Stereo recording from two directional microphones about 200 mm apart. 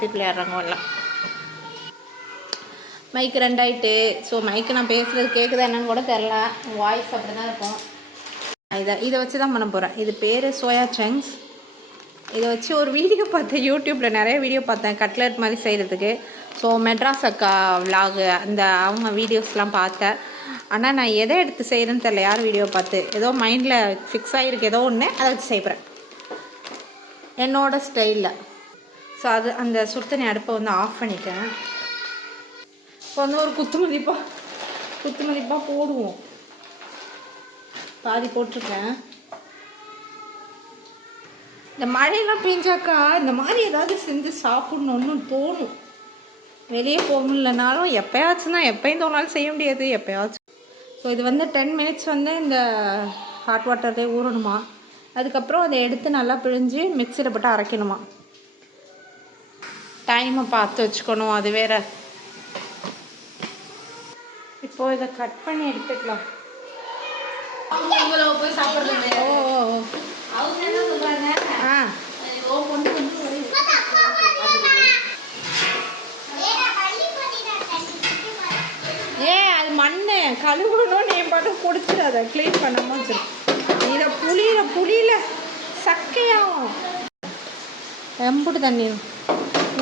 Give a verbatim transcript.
பிள்ளையாடுறாங்க எல்லாம். மைக்கு ரெண்டாயிட்டு. ஸோ மைக்கு நான் பேசுகிறது கேட்குதா என்னன்னு கூட தெரில, வாய்ஸ் அப்படி தான் இருக்கும். இதை இதை வச்சு தான் பண்ண போகிறேன். இது பேர் சோயா சங்க்ஸ். இதை வச்சு ஒரு வீடியோ பார்த்தேன், யூடியூப்பில் நிறைய வீடியோ பார்த்தேன் கட்லெட் மாதிரி செய்கிறதுக்கு. ஸோ மெட்ராஸ் அக்கா விலாகு அந்த அவங்க வீடியோஸ்லாம் பார்த்தேன். ஆனால் நான் எதை எடுத்து செய்கிறேன்னு தெரில, யார் வீடியோ பார்த்து ஏதோ மைண்டில் ஃபிக்ஸ் ஆகிருக்கு ஏதோ ஒன்று, அதை வச்சு செய்கிறேன் என்னோடய ஸ்டைலில். ஸோ அது அந்த சுடுதண்ணி அடுப்பை வந்து ஆஃப் பண்ணிட்டேன். இப்போ வந்து ஒரு குத்து மதிப்பாக குத்து மதிப்பாக போடுவோம். பாதி போட்டிருக்கேன். இந்த மழையெல்லாம் பெஞ்சாக்கா இந்த மாதிரி ஏதாவது செஞ்சு சாப்பிட்ணுன்னு தோணும். வெளியே போக முடியலனாலும் எப்போயாச்சும் தான், எப்போயும் தோணாலும் செய்ய முடியாது, எப்போயாச்சும். ஸோ இது வந்து டென் மினிட்ஸ் வந்து இந்த ஹாட் வாட்டர்லேயே ஊறணுமா. அதுக்கப்புறம் அதை எடுத்து நல்லா பிழிஞ்சு மிக்சியில் போட்டு அரைக்கணுமா. டைமை பார்த்து வச்சுக்கணும், அது வேறு. இப்போது இதை கட் பண்ணி எடுத்துக்கலாம். போய் சாப்பிட்றது. ஓ அவங்க என்ன சொல்கிறாங்க, ஆ பொண்ணு வந்து ஏ அது மண் கழுவுடணும்னு என் பாட்டு கொடுத்துரு, அதை க்ளீன் பண்ணாமல் வச்சிரு. இதை புளியில புளியில சக்கையாகும். எம்புட்டு தண்ணி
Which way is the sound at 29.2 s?
5° left (ahead or behind).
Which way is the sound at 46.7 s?
30° right (ahead or behind).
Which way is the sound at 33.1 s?
10° right (ahead or behind).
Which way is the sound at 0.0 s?
10° left (ahead or behind).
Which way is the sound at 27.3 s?
10° right (ahead or behind).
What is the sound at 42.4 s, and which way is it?
A woman's voice, 25° right (ahead or behind).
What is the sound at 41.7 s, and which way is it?
Speech, 10° right (ahead or behind).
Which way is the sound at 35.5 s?
40° right (ahead or behind).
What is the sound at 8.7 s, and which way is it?
Speech, 20° right (ahead or behind).